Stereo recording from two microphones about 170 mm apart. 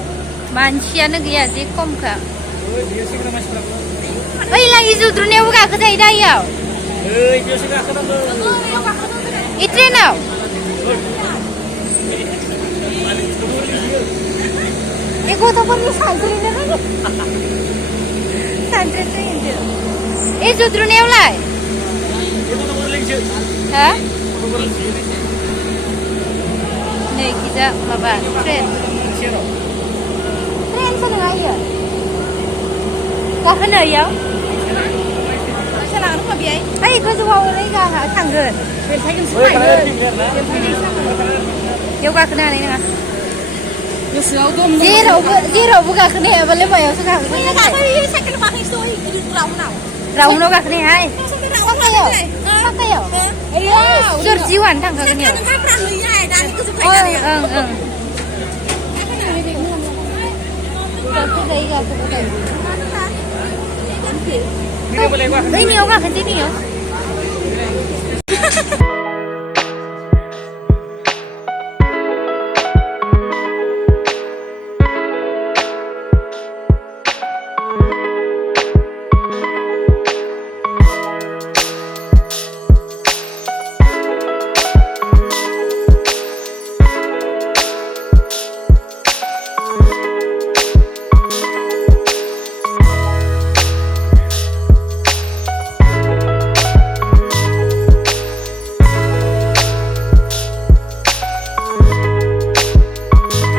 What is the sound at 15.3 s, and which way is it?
Speech, 15° right (ahead or behind).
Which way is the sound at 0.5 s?
5° right (ahead or behind).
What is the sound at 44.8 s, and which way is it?
Speech, 20° right (ahead or behind).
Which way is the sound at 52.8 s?
25° right (ahead or behind).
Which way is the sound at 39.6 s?
25° right (ahead or behind).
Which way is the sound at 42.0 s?
15° right (ahead or behind).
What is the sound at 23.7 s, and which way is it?
Vehicle, 5° right (ahead or behind).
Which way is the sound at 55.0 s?
50° right (ahead or behind).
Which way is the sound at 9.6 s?
Centre (ahead or behind).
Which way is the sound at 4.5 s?
5° right (ahead or behind).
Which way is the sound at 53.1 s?
40° right (ahead or behind).